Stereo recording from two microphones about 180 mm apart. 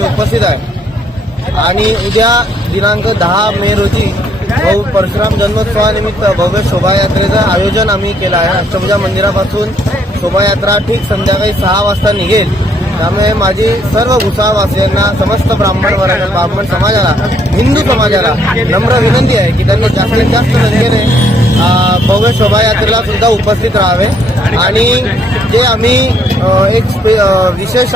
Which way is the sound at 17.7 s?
20° right (ahead or behind).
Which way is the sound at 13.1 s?
20° right (ahead or behind).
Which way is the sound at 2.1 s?
25° right (ahead or behind).